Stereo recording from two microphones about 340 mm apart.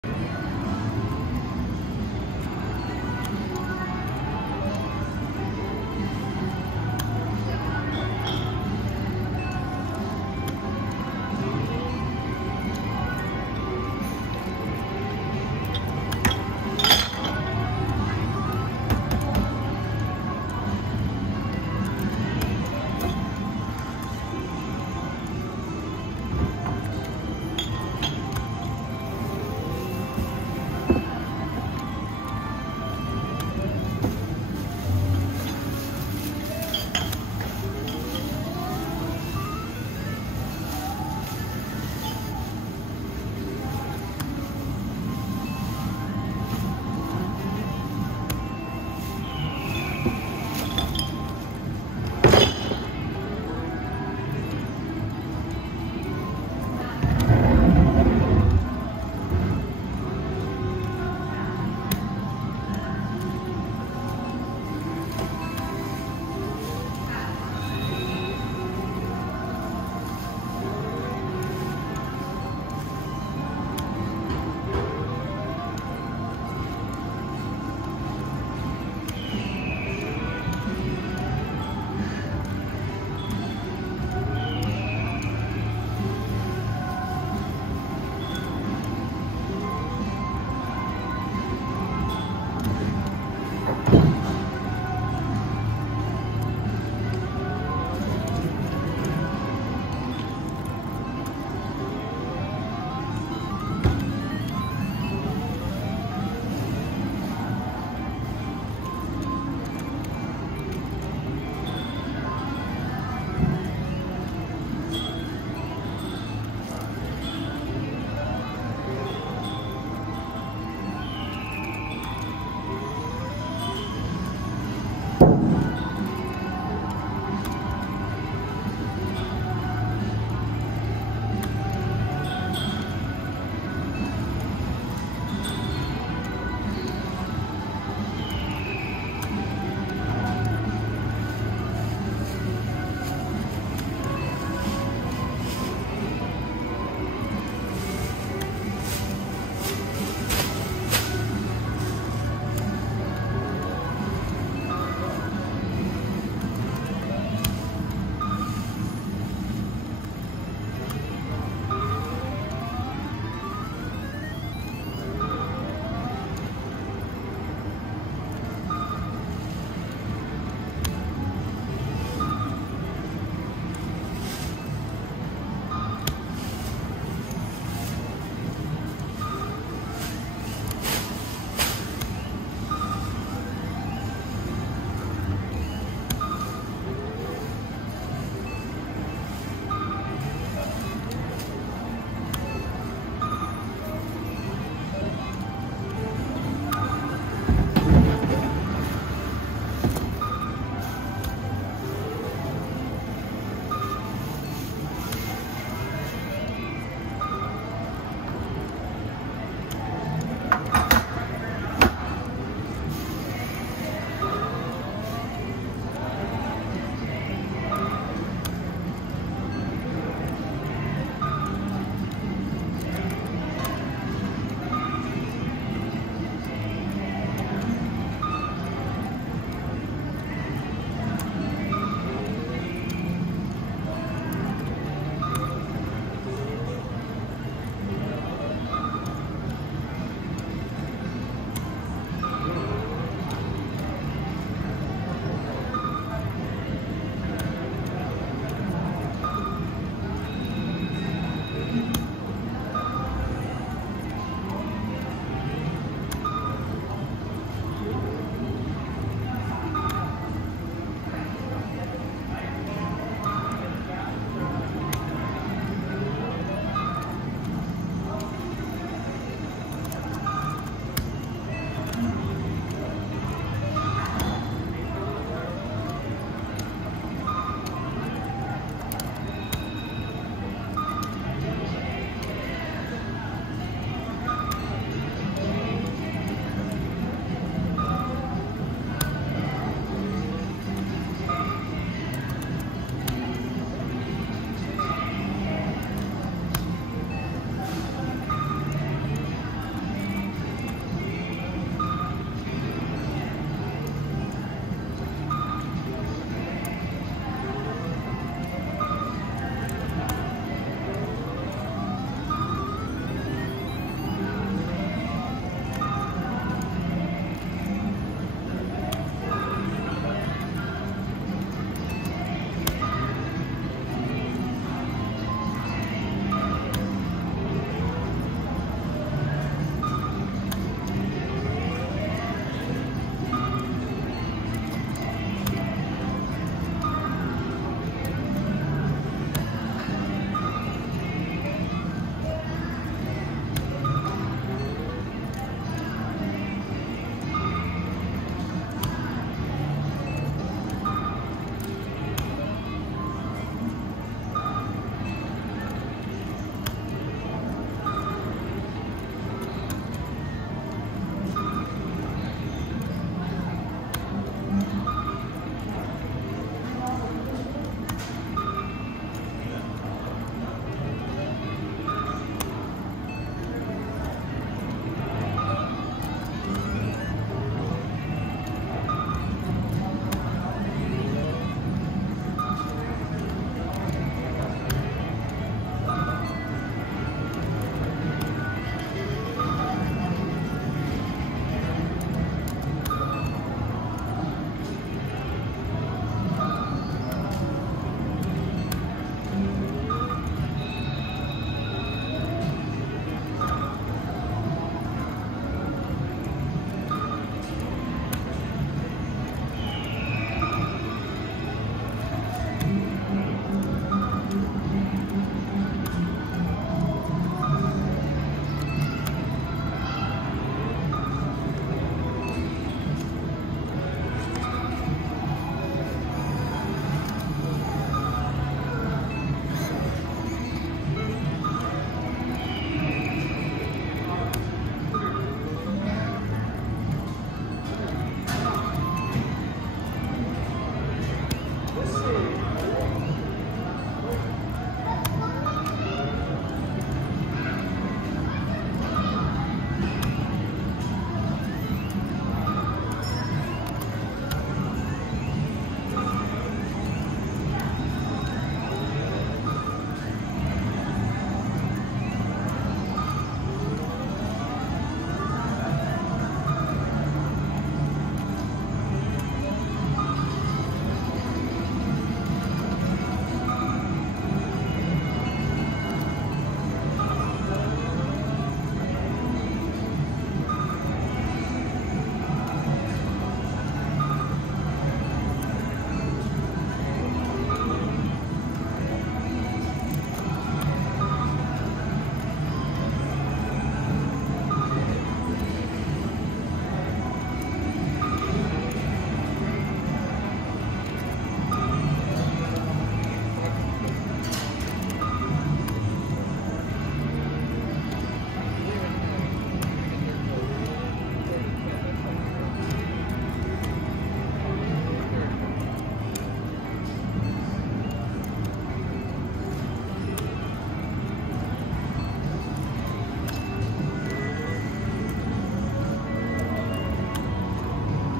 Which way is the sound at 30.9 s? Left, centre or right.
Right.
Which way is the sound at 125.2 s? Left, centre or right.
Right.